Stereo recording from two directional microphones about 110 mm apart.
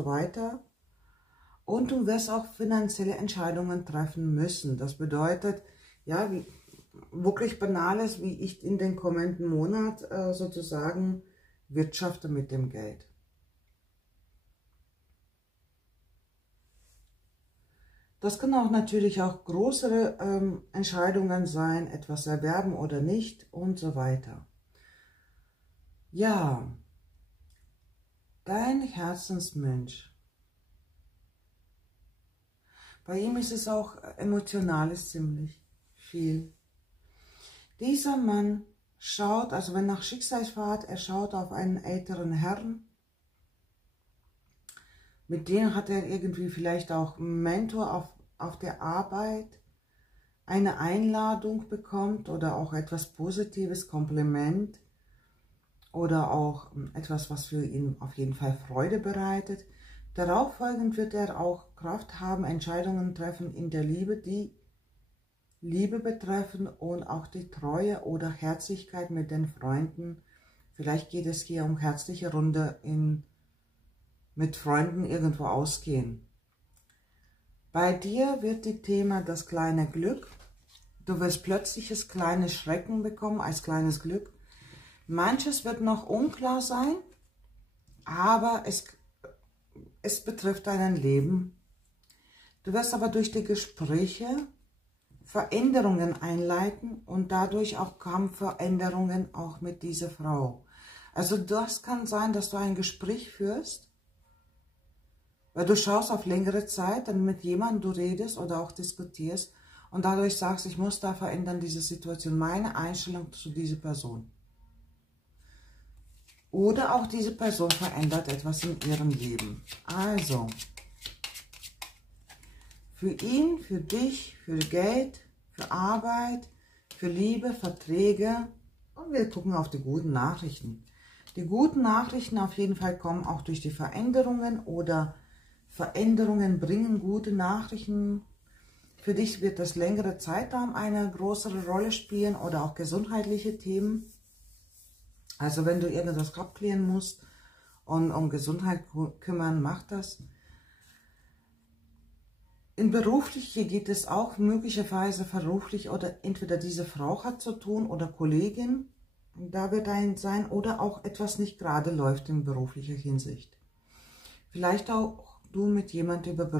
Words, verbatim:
weiter. Und du wirst auch finanzielle Entscheidungen treffen müssen. Das bedeutet, ja, wie, wirklich Banales, wie ich in den kommenden Monat äh, sozusagen wirtschafte mit dem Geld. Das können auch natürlich auch größere ähm, Entscheidungen sein, etwas erwerben oder nicht und so weiter. Ja, dein Herzensmensch. Bei ihm ist es auch Emotionales ziemlich viel. Dieser Mann schaut, also wenn nach Schicksalsfahrt, er schaut auf einen älteren Herrn. Mit dem hat er irgendwie vielleicht auch einen Mentor auf, auf der Arbeit, eine Einladung bekommt oder auch etwas Positives, Kompliment oder auch etwas, was für ihn auf jeden Fall Freude bereitet. Darauf folgend wird er auch Kraft haben, Entscheidungen treffen in der Liebe, die Liebe betreffen und auch die Treue oder Herzlichkeit mit den Freunden. Vielleicht geht es hier um herzliche Runde in, mit Freunden irgendwo ausgehen. Bei dir wird das Thema das kleine Glück. Du wirst plötzliches kleines Schrecken bekommen als kleines Glück. Manches wird noch unklar sein, aber es Es betrifft dein Leben. Du wirst aber durch die Gespräche Veränderungen einleiten und dadurch auch kamen Veränderungen auch mit dieser Frau. Also das kann sein, dass du ein Gespräch führst, weil du schaust auf längere Zeit, dann mit jemandem du redest oder auch diskutierst und dadurch sagst, ich muss da verändern, diese Situation, meine Einstellung zu dieser Person. Oder auch diese Person verändert etwas in ihrem Leben. Also, für ihn, für dich, für Geld, für Arbeit, für Liebe, Verträge. Und wir gucken auf die guten Nachrichten. Die guten Nachrichten auf jeden Fall kommen auch durch die Veränderungen oder Veränderungen bringen gute Nachrichten. Für dich wird das längere Zeitraum eine größere Rolle spielen oder auch gesundheitliche Themen. Also wenn du irgendwas abklären musst und um Gesundheit kümmern, mach das. In beruflich geht es auch möglicherweise beruflich oder entweder diese Frau hat zu tun oder Kollegin, da wird ein sein oder auch etwas nicht gerade läuft in beruflicher Hinsicht. Vielleicht auch du mit jemandem über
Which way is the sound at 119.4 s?
Centre (ahead or behind).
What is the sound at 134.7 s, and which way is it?
Speech, 35° right (ahead or behind).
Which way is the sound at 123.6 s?
25° right (ahead or behind).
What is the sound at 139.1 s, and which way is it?
Speech, 35° right (ahead or behind).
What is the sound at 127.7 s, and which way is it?
Speech, 20° right (ahead or behind).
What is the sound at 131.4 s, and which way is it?
Speech, 35° right (ahead or behind).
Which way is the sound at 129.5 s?
30° right (ahead or behind).